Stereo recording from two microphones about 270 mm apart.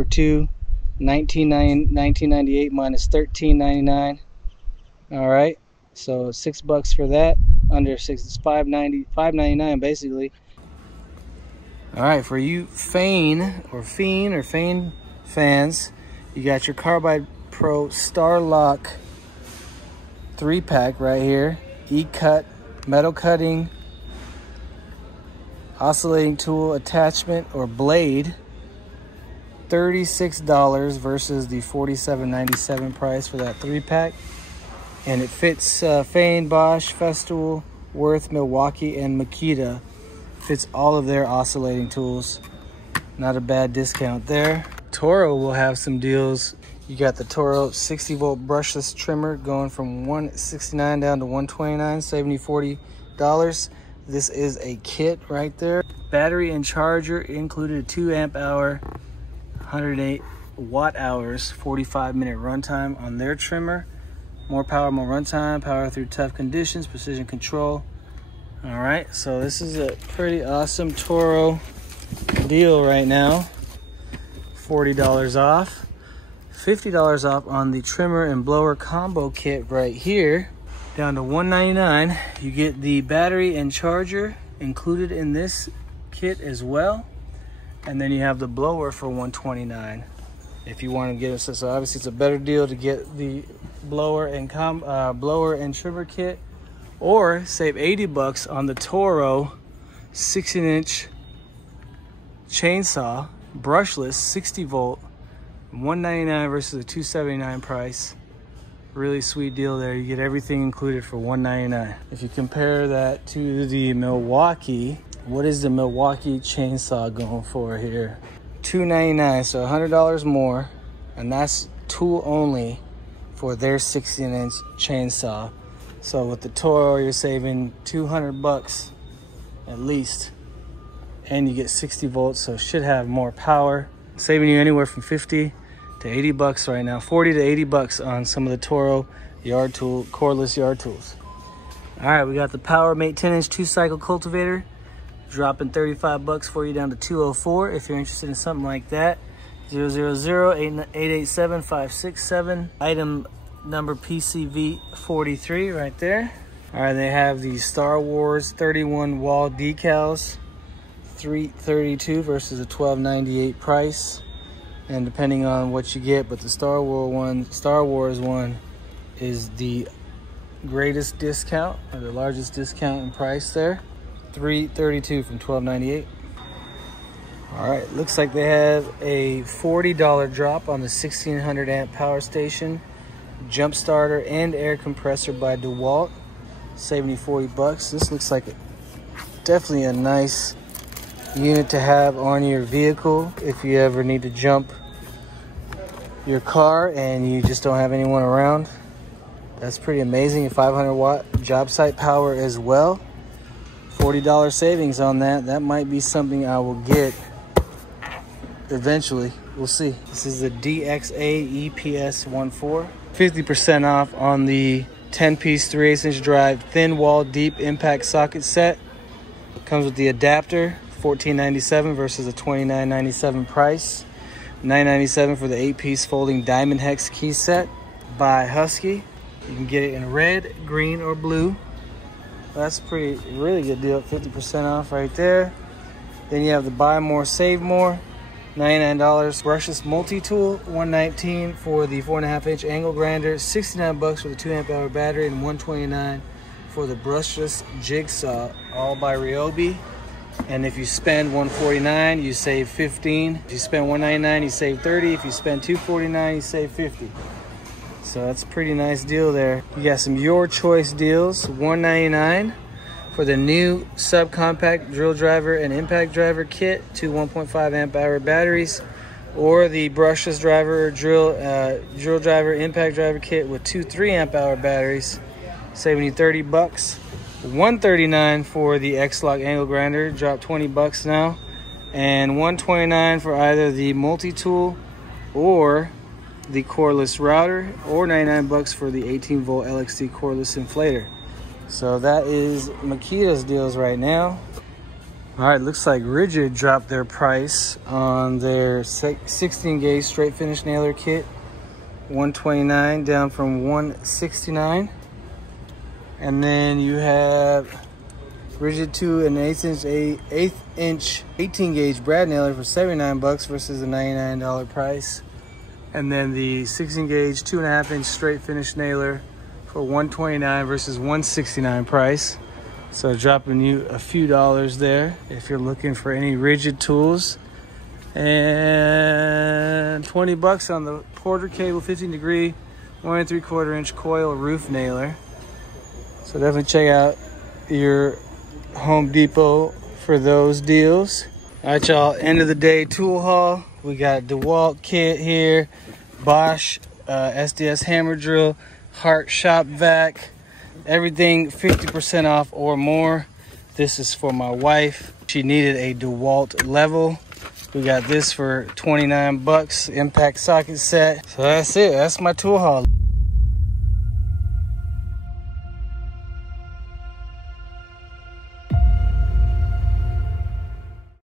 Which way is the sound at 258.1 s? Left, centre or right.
Centre.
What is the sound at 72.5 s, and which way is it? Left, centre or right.
Speech, right.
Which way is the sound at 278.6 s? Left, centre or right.
Centre.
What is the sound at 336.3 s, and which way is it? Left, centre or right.
Mantra, centre.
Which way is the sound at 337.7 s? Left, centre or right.
Centre.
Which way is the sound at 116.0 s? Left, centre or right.
Centre.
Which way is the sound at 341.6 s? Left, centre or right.
Centre.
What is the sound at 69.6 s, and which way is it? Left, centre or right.
Speech, centre.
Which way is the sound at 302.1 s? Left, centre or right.
Centre.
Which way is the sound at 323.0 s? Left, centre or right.
Right.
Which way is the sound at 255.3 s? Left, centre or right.
Centre.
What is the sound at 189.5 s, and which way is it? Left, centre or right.
Speech, centre.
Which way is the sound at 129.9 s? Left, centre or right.
Centre.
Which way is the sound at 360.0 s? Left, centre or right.
Centre.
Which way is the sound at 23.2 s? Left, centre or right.
Centre.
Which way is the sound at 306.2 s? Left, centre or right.
Centre.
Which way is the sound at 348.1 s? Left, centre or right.
Centre.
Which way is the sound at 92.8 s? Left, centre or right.
Centre.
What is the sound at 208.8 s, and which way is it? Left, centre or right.
Speech, centre.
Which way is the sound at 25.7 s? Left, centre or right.
Centre.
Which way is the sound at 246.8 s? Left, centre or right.
Centre.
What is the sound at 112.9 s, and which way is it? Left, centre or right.
Speech, right.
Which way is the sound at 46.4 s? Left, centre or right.
Centre.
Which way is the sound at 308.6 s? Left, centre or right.
Centre.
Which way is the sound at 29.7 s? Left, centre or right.
Centre.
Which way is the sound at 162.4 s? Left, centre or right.
Centre.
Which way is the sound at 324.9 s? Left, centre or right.
Centre.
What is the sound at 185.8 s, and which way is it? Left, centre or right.
Speech, centre.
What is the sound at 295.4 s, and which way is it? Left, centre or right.
Speech, centre.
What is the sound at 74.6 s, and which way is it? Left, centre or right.
Speech, centre.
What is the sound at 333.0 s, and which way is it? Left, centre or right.
Speech, centre.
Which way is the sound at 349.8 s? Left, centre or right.
Centre.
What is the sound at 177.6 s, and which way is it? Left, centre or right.
Speech, centre.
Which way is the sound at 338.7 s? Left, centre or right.
Centre.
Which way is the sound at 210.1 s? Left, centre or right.
Centre.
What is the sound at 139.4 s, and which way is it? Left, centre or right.
Speech, centre.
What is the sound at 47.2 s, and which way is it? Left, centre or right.
Speech, centre.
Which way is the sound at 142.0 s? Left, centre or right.
Centre.